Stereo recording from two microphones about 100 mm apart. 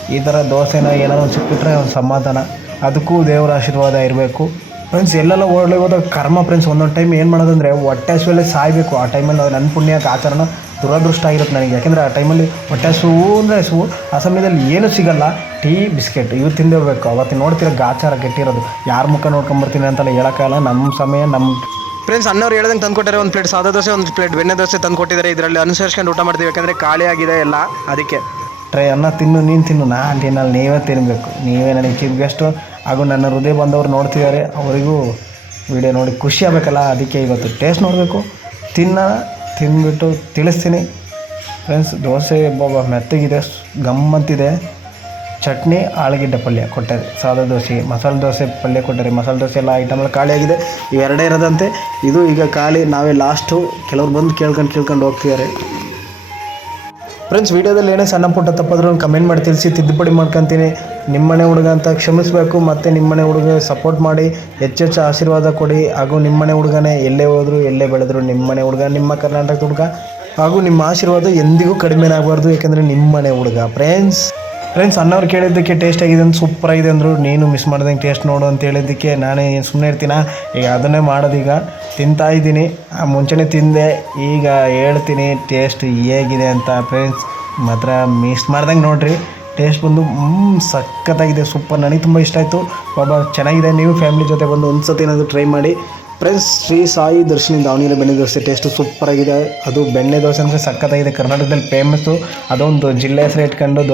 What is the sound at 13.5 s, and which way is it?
A man's voice, 20° right (ahead or behind).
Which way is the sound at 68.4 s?
20° right (ahead or behind).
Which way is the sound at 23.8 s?
30° right (ahead or behind).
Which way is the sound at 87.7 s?
5° right (ahead or behind).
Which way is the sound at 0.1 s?
20° right (ahead or behind).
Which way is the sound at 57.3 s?
50° right (ahead or behind).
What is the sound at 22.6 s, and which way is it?
A man's voice, 20° right (ahead or behind).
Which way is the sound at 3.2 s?
20° right (ahead or behind).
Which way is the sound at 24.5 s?
30° right (ahead or behind).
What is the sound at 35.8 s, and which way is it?
A man's voice, 15° right (ahead or behind).